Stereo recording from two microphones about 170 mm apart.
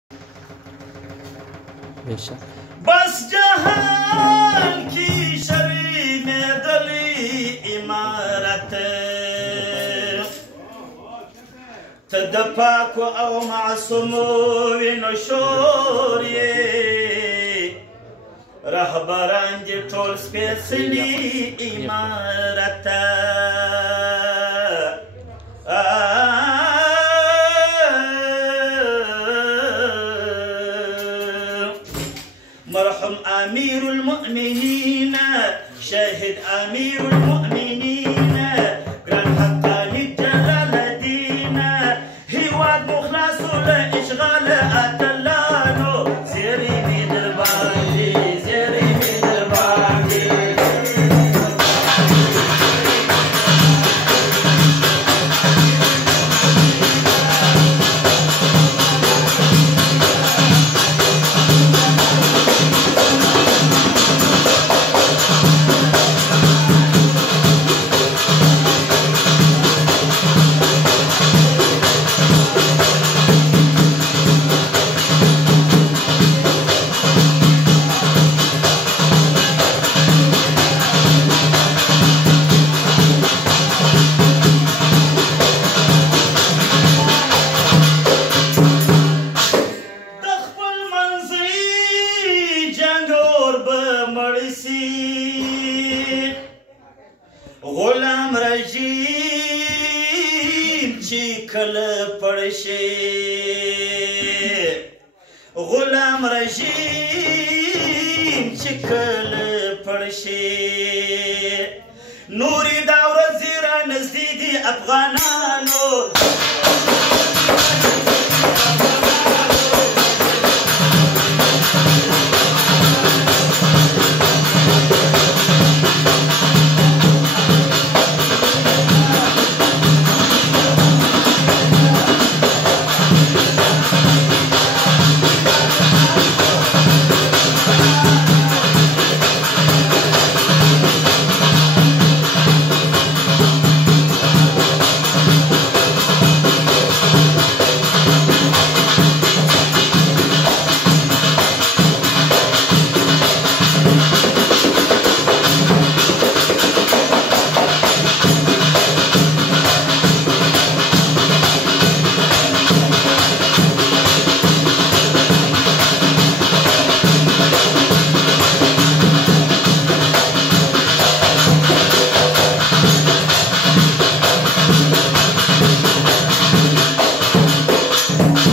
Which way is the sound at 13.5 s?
20° right (ahead or behind).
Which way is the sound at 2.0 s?
5° right (ahead or behind).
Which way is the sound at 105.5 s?
20° right (ahead or behind).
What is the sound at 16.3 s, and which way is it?
Music, 15° right (ahead or behind).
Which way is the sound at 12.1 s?
25° right (ahead or behind).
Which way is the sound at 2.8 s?
20° right (ahead or behind).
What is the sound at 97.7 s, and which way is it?
Male singing, 20° right (ahead or behind).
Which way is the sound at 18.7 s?
20° right (ahead or behind).